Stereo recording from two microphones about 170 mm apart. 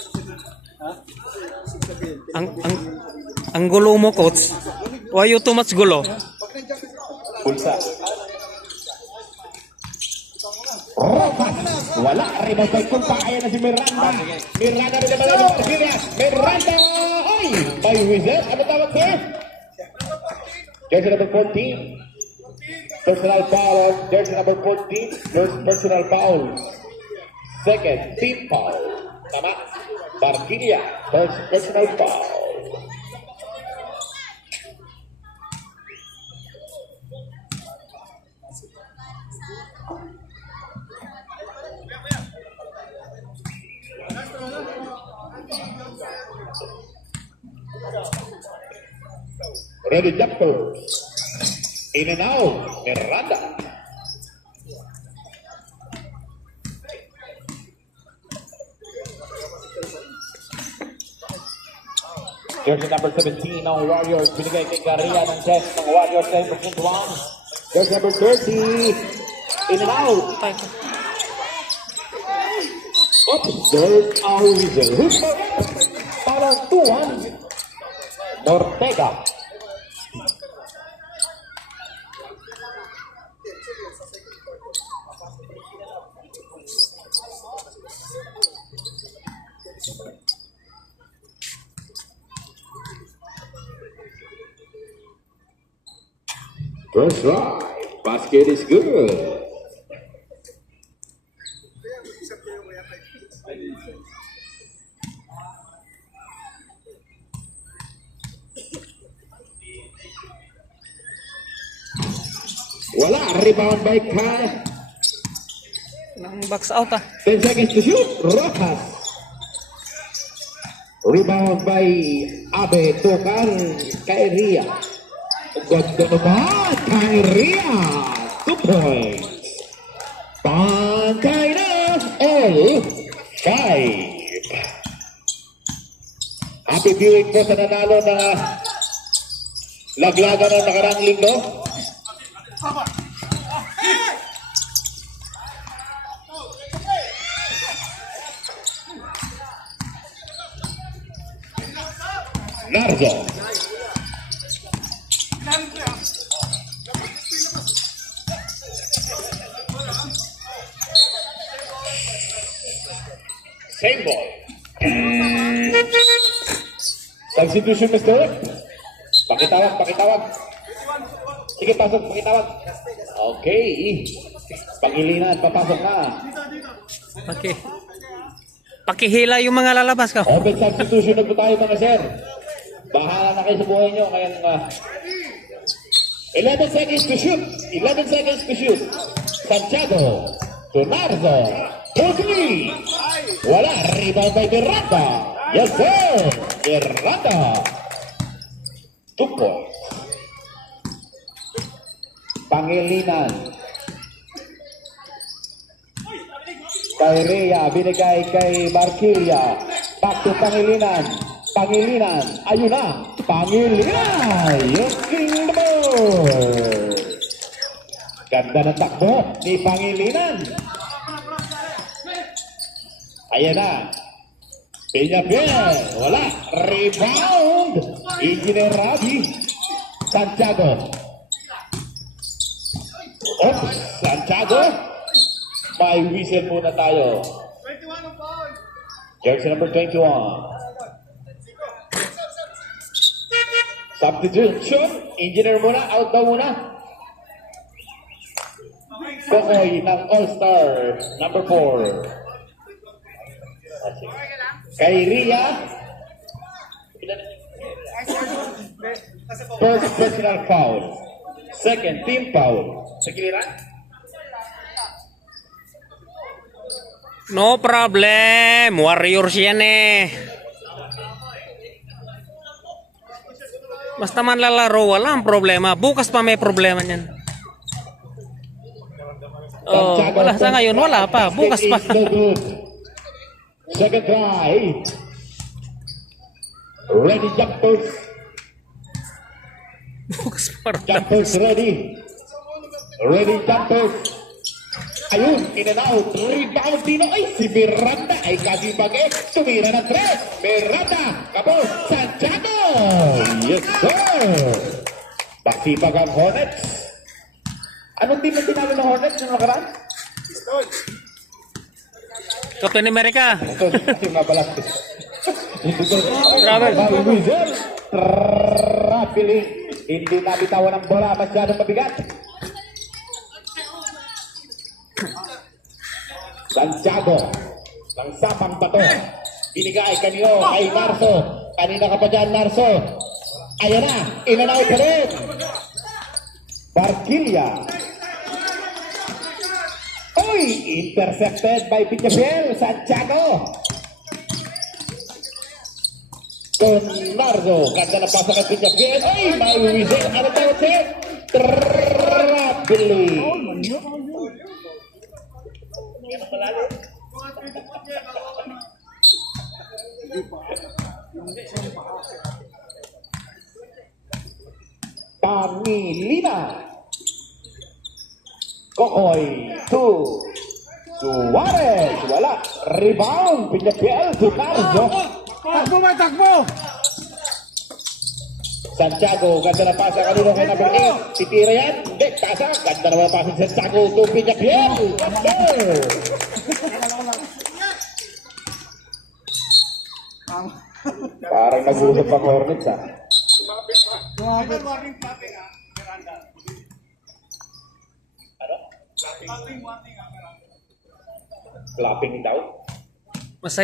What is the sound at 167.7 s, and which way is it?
Speech, 90° right.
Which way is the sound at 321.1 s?
65° right (ahead or behind).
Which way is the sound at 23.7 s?
70° right (ahead or behind).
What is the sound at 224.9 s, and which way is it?
Speech, 85° right.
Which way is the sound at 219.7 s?
90° right.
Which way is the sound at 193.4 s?
60° right (ahead or behind).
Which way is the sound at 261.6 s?
70° right (ahead or behind).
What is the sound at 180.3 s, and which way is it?
A man's voice, 75° right (ahead or behind).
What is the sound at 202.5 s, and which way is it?
Speech, 75° right (ahead or behind).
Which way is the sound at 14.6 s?
80° right.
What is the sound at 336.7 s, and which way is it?
Speech, 80° right.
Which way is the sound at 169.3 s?
70° right (ahead or behind).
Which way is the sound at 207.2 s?
60° right (ahead or behind).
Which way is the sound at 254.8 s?
70° right (ahead or behind).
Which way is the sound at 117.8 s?
65° right (ahead or behind).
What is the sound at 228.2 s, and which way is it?
Speech, 90° right.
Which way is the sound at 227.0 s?
90° right.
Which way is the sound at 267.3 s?
Centre (ahead or behind).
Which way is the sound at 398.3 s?
85° right.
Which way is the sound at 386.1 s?
60° left (ahead or behind).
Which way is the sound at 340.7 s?
65° right (ahead or behind).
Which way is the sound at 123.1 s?
70° right (ahead or behind).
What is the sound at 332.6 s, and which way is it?
Speech, 60° right (ahead or behind).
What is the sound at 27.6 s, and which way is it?
Speech, 75° right (ahead or behind).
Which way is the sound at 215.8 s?
25° right (ahead or behind).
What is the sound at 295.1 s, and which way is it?
Speech, 85° right.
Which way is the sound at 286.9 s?
75° right (ahead or behind).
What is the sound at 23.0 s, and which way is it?
Speech, 70° right (ahead or behind).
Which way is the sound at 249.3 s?
70° right (ahead or behind).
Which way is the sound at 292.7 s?
75° right (ahead or behind).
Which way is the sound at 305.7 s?
80° right.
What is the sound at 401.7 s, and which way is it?
Speech, 80° right.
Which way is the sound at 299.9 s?
65° right (ahead or behind).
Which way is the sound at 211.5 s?
65° right (ahead or behind).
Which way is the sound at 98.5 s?
45° right (ahead or behind).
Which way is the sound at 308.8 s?
65° right (ahead or behind).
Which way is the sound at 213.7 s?
70° right (ahead or behind).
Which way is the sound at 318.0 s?
25° right (ahead or behind).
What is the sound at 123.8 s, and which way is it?
A man's voice, 65° right (ahead or behind).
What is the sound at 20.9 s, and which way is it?
Speech, 70° right (ahead or behind).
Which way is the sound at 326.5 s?
85° right.